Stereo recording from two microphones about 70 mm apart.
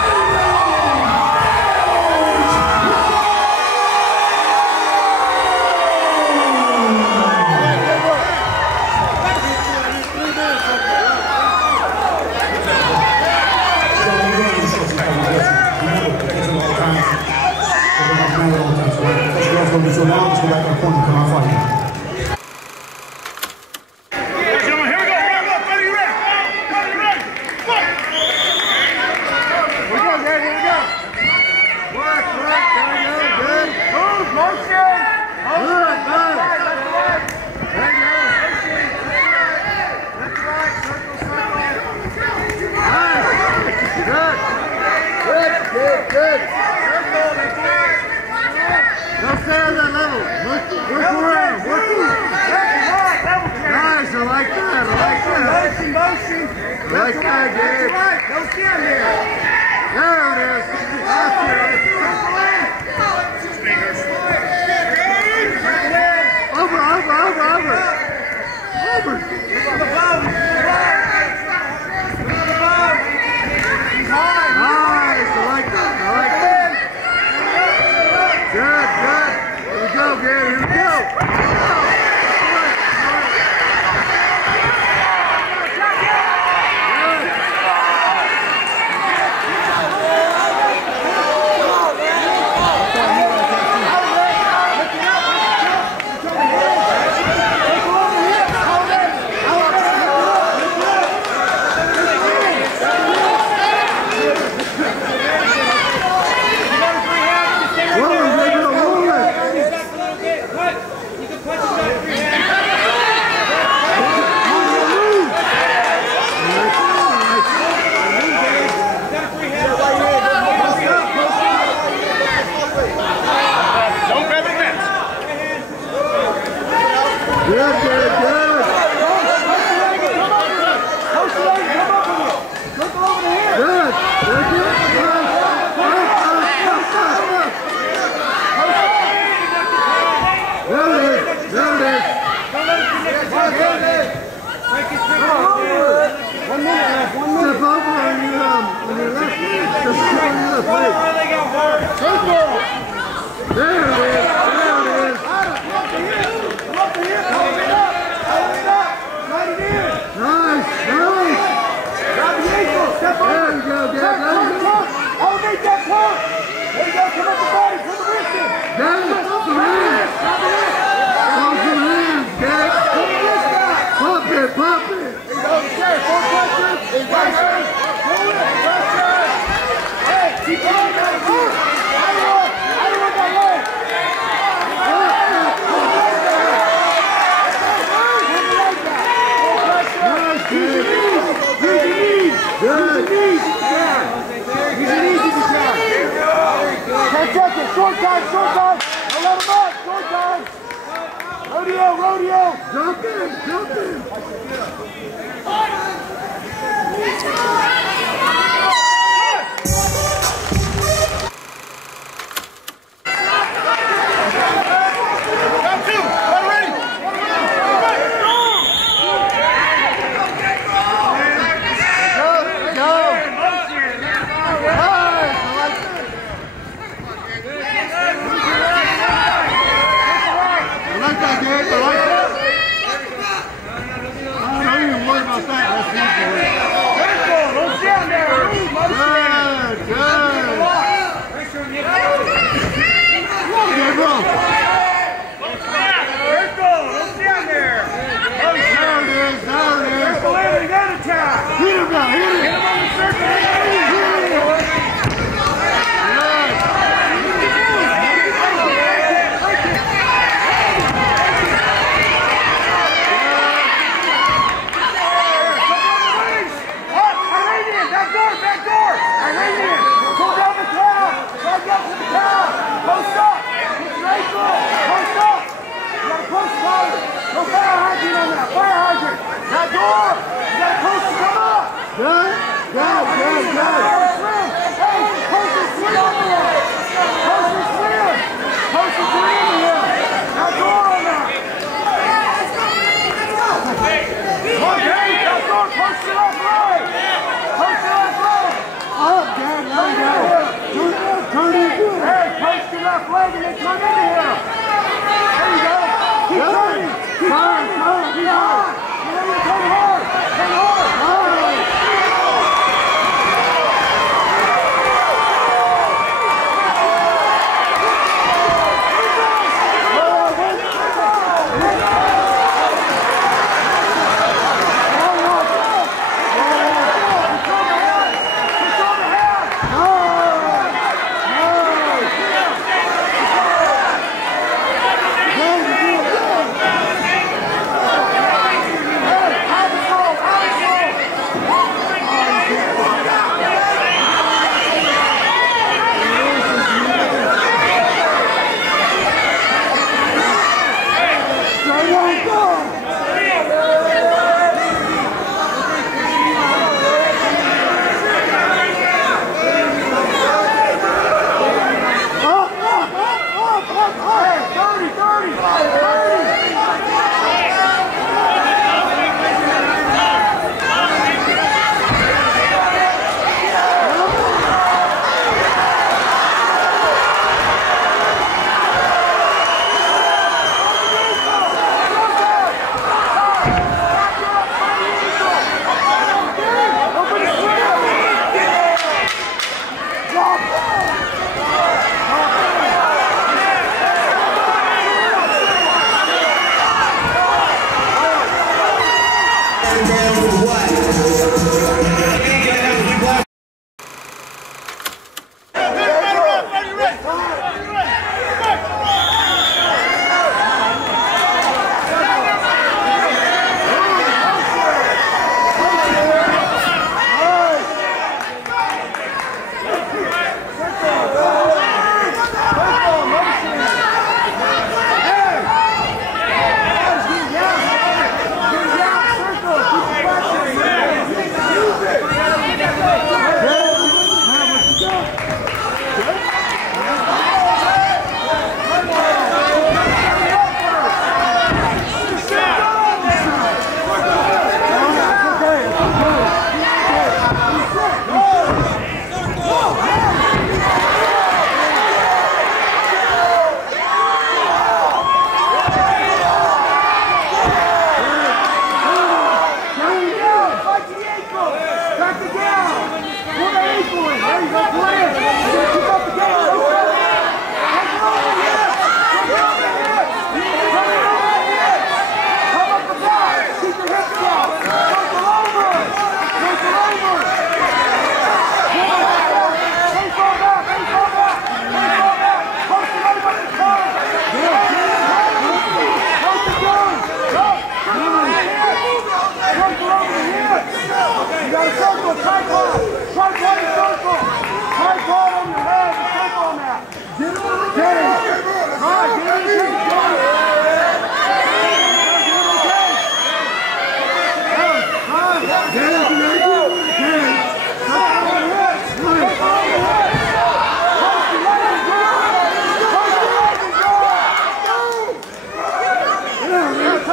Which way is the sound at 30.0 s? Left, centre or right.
Left.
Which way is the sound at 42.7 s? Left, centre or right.
Left.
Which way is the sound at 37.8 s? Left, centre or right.
Left.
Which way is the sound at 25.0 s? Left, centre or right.
Left.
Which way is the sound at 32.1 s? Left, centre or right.
Left.